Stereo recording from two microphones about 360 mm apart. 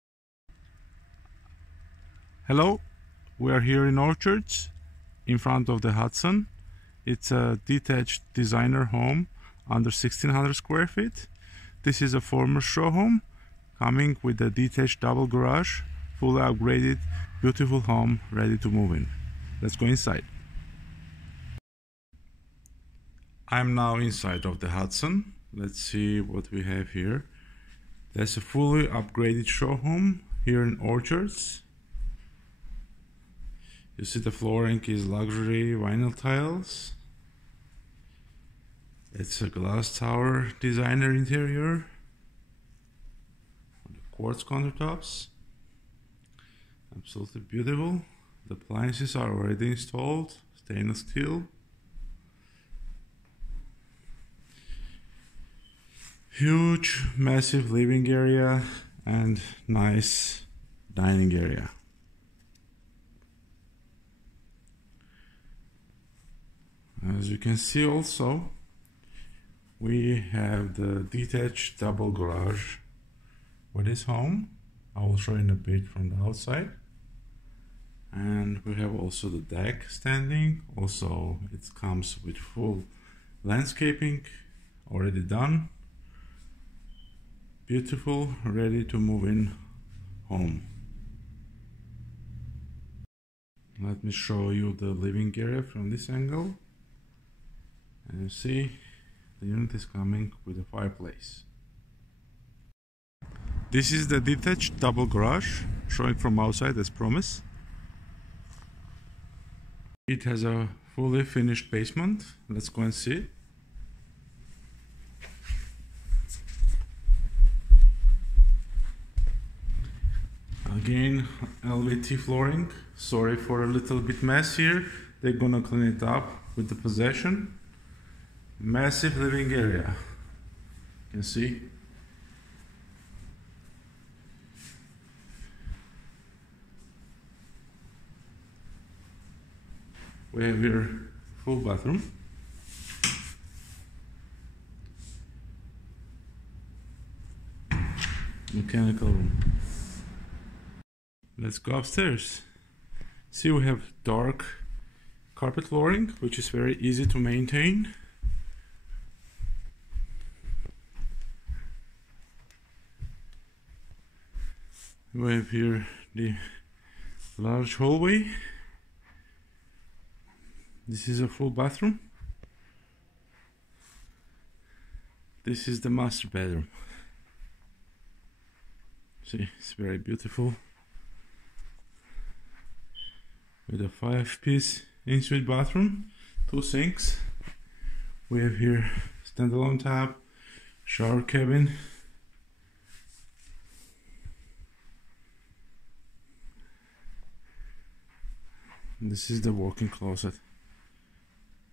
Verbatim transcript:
Hello, we are here in Orchards in front of the Hudson. It's a detached designer home under sixteen hundred square feet. This is a former show home coming with a detached double garage, fully upgraded, beautiful home ready to move in. Let's go inside. I'm now inside of the Hudson. Let's see what we have here. There's a fully upgraded show home here in Orchards. You see the flooring is luxury vinyl tiles. It's a glass tower designer interior. Quartz countertops. Absolutely beautiful. The appliances are already installed. Stainless steel. Huge, massive living area and nice dining area. As you can see also, we have the detached double garage for this home. I will show you in a bit from the outside. And we have also the deck standing. Also, it comes with full landscaping already done. Beautiful, ready to move in home. Let me show you the living area from this angle. And you see, the unit is coming with a fireplace. This is the detached double garage, showing from outside as promised. It has a fully finished basement. Let's go and see. Again, L V T flooring. Sorry for a little bit mess here. They're gonna clean it up with the possession. Massive living area. You can see. We have here full bathroom. Mechanical room. Let's go upstairs. See, we have dark carpet flooring, which is very easy to maintain. We have here the large hallway. This is a full bathroom. This is the master bedroom. See, it's very beautiful. With a five-piece in-suite bathroom, two sinks. We have here standalone tap, shower cabin. This is the walk-in closet.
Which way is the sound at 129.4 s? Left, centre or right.
Centre.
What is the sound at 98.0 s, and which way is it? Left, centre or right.
Speech, centre.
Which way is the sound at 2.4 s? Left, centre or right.
Centre.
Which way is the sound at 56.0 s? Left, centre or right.
Centre.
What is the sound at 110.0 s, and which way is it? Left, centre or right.
Speech, centre.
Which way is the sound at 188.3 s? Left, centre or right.
Centre.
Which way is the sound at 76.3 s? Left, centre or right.
Centre.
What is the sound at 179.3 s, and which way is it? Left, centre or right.
Speech, centre.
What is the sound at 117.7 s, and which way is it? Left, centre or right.
Heart sounds, centre.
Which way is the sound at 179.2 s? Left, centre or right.
Centre.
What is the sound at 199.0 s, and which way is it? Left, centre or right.
Speech, centre.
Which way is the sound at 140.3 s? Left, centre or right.
Left.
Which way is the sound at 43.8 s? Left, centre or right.
Centre.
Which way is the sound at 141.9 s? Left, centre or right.
Centre.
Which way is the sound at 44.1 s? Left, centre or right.
Centre.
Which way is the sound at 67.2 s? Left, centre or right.
Centre.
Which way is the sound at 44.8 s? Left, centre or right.
Centre.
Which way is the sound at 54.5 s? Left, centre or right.
Centre.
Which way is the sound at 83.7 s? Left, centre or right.
Centre.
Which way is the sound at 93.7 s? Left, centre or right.
Centre.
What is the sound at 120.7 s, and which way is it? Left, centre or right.
Speech, centre.